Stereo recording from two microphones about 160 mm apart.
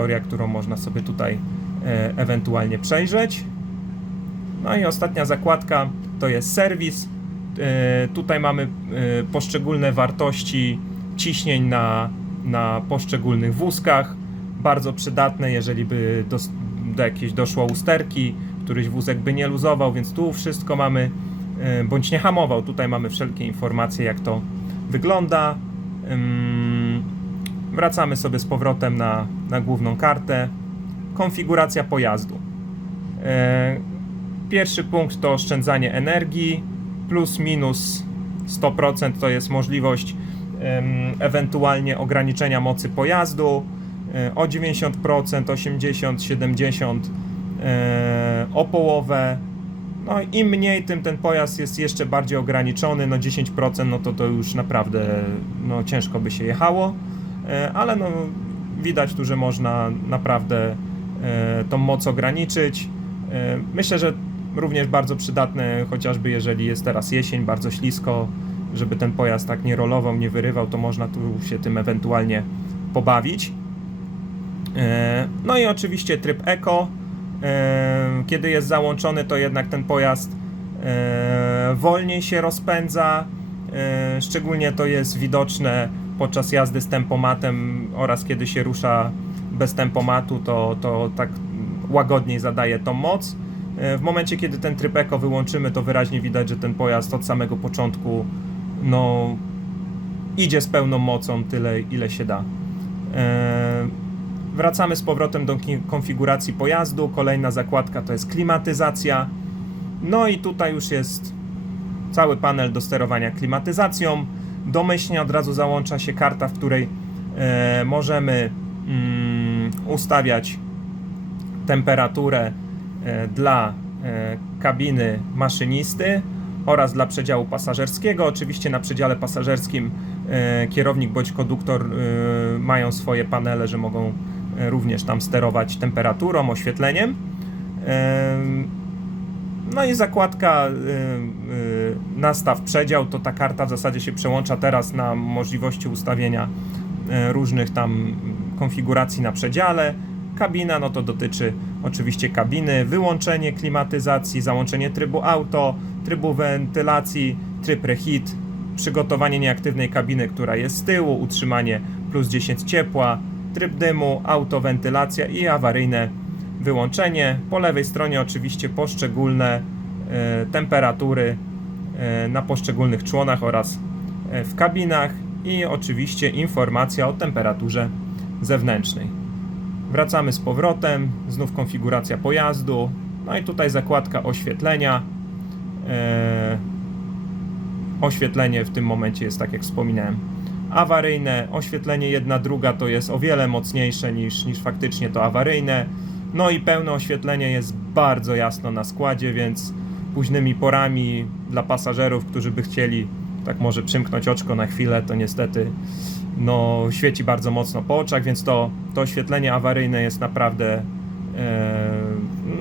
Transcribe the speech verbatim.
teoria, którą można sobie tutaj e, ewentualnie przejrzeć. No i ostatnia zakładka to jest serwis. E, tutaj mamy e, poszczególne wartości ciśnień na, na poszczególnych wózkach. Bardzo przydatne, jeżeli by do, do jakiejś doszło usterki, któryś wózek by nie luzował, więc tu wszystko mamy, e, bądź nie hamował. Tutaj mamy wszelkie informacje, jak to wygląda. Ym, wracamy sobie z powrotem na, na główną kartę. Konfiguracja pojazdu. E, pierwszy punkt to oszczędzanie energii. Plus minus sto procent to jest możliwość e, ewentualnie ograniczenia mocy pojazdu. E, o dziewięćdziesiąt procent, osiemdziesiąt, siedemdziesiąt procent, e, o połowę. No im mniej, tym ten pojazd jest jeszcze bardziej ograniczony, no dziesięć procent, no to to już naprawdę no, ciężko by się jechało, ale no widać tu, że można naprawdę tą moc ograniczyć. Myślę, że również bardzo przydatne, chociażby jeżeli jest teraz jesień, bardzo ślisko, żeby ten pojazd tak nie rolował, nie wyrywał, to można tu się tym ewentualnie pobawić. No i oczywiście tryb Eco. Kiedy jest załączony, to jednak ten pojazd wolniej się rozpędza, szczególnie to jest widoczne podczas jazdy z tempomatem oraz kiedy się rusza bez tempomatu, to, to tak łagodniej zadaje tą moc. W momencie, kiedy ten tryb Eco wyłączymy, to wyraźnie widać, że ten pojazd od samego początku no, idzie z pełną mocą tyle, ile się da. Wracamy z powrotem do konfiguracji pojazdu. Kolejna zakładka to jest klimatyzacja. No i tutaj już jest cały panel do sterowania klimatyzacją. Domyślnie od razu załącza się karta, w której e, możemy mm, ustawiać temperaturę e, dla e, kabiny maszynisty oraz dla przedziału pasażerskiego. Oczywiście na przedziale pasażerskim e, kierownik bądź konduktor e, mają swoje panele, że mogą również tam sterować temperaturą, oświetleniem. No i zakładka nastaw przedział, to ta karta w zasadzie się przełącza teraz na możliwości ustawienia różnych tam konfiguracji na przedziale. Kabina, no to dotyczy oczywiście kabiny, wyłączenie klimatyzacji, załączenie trybu auto, trybu wentylacji, tryb reheat, przygotowanie nieaktywnej kabiny, która jest z tyłu, utrzymanie plus dziesięć ciepła, tryb dymu, autowentylacja i awaryjne wyłączenie. Po lewej stronie oczywiście poszczególne e, temperatury e, na poszczególnych członach oraz e, w kabinach i oczywiście informacja o temperaturze zewnętrznej. Wracamy z powrotem, znów konfiguracja pojazdu, no i tutaj zakładka oświetlenia. E, oświetlenie w tym momencie jest, tak jak wspominałem, awaryjne. Oświetlenie jedna druga to jest o wiele mocniejsze niż, niż faktycznie to awaryjne. No i pełne oświetlenie jest bardzo jasno na składzie, więc późnymi porami dla pasażerów, którzy by chcieli tak może przymknąć oczko na chwilę, to niestety no, świeci bardzo mocno po oczach, więc to, to oświetlenie awaryjne jest naprawdę e,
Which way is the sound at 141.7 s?
20° right (ahead or behind).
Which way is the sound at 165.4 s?
20° right (ahead or behind).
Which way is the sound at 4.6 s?
20° right (ahead or behind).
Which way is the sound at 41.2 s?
15° right (ahead or behind).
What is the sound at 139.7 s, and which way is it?
Speech, 20° right (ahead or behind).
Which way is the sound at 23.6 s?
10° right (ahead or behind).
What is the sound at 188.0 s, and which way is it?
Speech, 25° right (ahead or behind).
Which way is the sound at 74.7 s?
20° right (ahead or behind).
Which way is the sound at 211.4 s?
25° right (ahead or behind).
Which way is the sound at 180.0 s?
25° right (ahead or behind).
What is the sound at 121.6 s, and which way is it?
Speech, 20° right (ahead or behind).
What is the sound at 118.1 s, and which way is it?
Speech, 20° right (ahead or behind).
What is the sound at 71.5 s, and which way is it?
Speech, 25° right (ahead or behind).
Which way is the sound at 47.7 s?
25° right (ahead or behind).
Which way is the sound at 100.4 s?
20° right (ahead or behind).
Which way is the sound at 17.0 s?
15° right (ahead or behind).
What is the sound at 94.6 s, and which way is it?
Speech, 20° right (ahead or behind).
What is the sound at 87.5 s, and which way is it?
Speech, 5° right (ahead or behind).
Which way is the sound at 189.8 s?
25° right (ahead or behind).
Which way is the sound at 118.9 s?
15° right (ahead or behind).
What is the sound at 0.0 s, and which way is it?
Speech, 15° right (ahead or behind).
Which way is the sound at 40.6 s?
5° left (ahead or behind).